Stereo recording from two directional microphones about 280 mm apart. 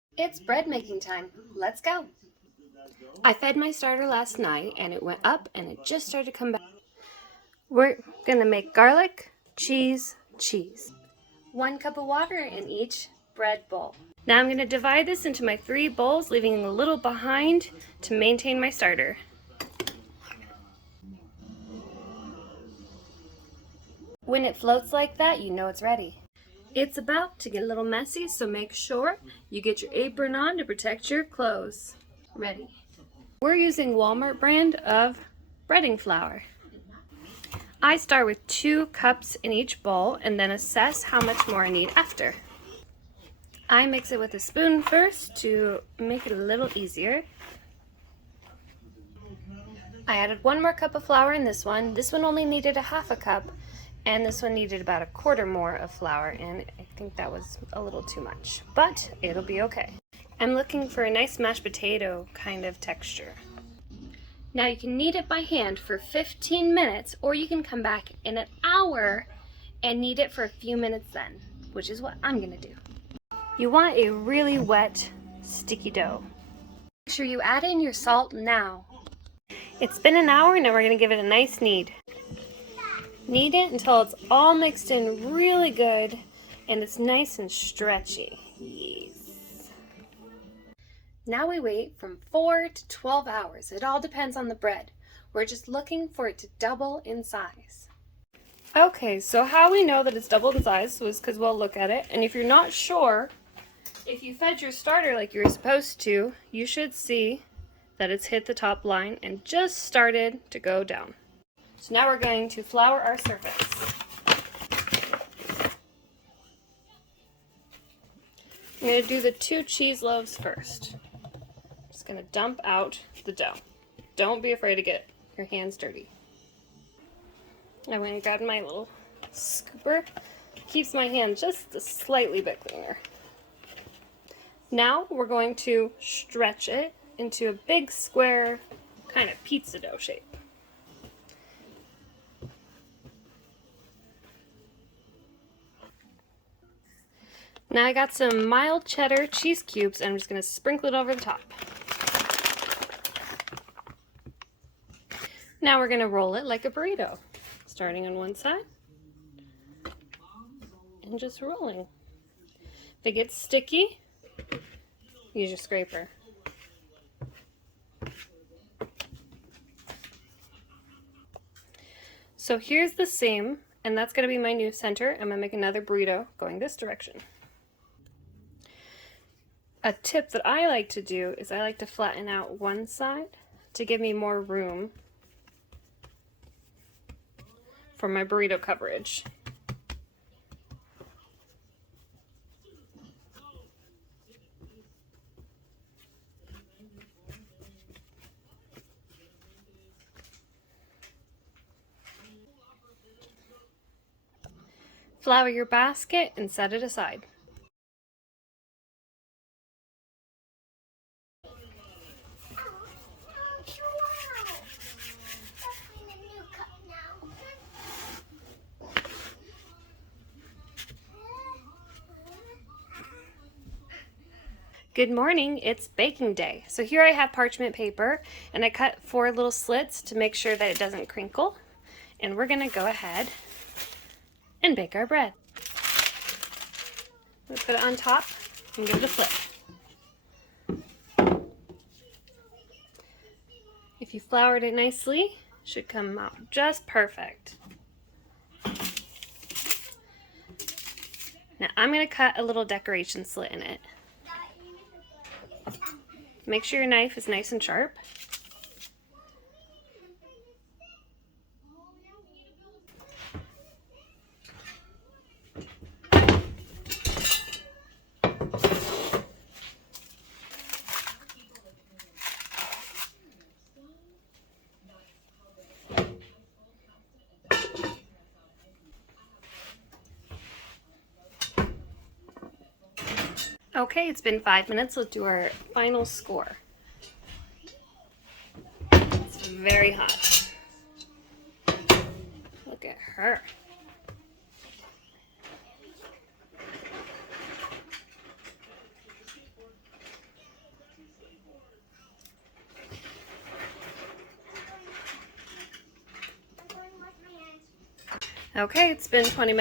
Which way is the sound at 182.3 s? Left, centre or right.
Left.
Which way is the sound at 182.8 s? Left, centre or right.
Centre.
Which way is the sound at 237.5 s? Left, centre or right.
Centre.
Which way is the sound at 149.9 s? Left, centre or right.
Left.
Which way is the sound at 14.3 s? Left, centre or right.
Centre.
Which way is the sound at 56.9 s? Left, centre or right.
Centre.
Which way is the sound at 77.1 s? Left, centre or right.
Centre.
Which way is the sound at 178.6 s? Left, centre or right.
Centre.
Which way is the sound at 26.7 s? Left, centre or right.
Centre.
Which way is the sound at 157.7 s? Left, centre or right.
Left.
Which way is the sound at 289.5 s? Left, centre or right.
Left.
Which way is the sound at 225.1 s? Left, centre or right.
Centre.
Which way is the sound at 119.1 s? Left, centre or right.
Centre.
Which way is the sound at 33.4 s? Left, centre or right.
Centre.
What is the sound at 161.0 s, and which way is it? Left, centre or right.
Speech, centre.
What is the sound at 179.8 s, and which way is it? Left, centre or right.
A woman's voice, centre.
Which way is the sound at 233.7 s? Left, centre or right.
Right.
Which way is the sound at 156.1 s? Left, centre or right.
Centre.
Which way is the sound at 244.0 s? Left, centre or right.
Centre.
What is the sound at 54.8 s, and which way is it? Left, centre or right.
A woman's voice, right.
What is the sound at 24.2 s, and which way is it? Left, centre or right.
A woman's voice, centre.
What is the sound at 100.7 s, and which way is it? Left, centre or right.
A woman's voice, left.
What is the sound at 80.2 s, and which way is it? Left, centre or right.
A woman's voice, right.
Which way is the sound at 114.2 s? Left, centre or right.
Left.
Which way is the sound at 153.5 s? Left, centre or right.
Centre.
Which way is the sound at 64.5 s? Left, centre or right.
Centre.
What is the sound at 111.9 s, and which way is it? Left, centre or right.
Speech, centre.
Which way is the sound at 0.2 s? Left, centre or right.
Centre.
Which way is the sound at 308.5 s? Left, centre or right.
Centre.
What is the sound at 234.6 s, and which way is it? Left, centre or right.
A woman's voice, centre.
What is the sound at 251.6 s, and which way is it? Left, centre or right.
Speech, centre.